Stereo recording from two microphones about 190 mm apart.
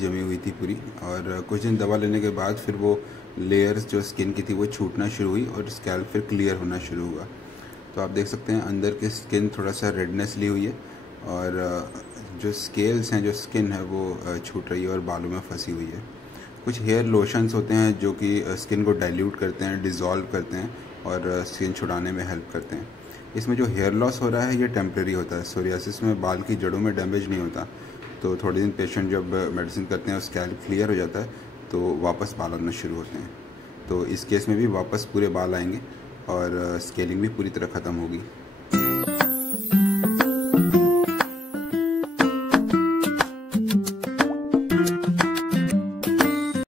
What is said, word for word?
जमी हुई थी पूरी, और कुछ दिन दवा लेने के बाद फिर वो लेयर्स जो स्किन की थी वो छूटना शुरू हुई और स्कैल्प फिर क्लियर होना शुरू हुआ। तो आप देख सकते हैं अंदर की स्किन थोड़ा सा रेडनेस ली हुई है और जो स्केल्स हैं, जो स्किन है वो छूट रही है और बालों में फंसी हुई है। कुछ हेयर लोशंस होते हैं जो कि स्किन को डाइल्यूट करते हैं, डिज़ोल्व करते हैं और स्किन छुड़ाने में हेल्प करते हैं। इसमें जो हेयर लॉस हो रहा है ये टेम्प्रेरी होता है। सोरियासिस में बाल की जड़ों में डैमेज नहीं होता, तो थोड़े दिन पेशेंट जब मेडिसिन करते हैं और स्कैल्प क्लियर हो जाता है तो वापस बाल आना शुरू होते हैं। तो इस केस में भी वापस पूरे बाल आएंगे और स्केलिंग भी पूरी तरह ख़त्म होगी।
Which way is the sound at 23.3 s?
15° left (ahead or behind).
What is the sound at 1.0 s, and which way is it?
Speech, 15° left (ahead or behind).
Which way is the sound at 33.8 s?
20° left (ahead or behind).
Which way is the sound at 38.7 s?
Centre (ahead or behind).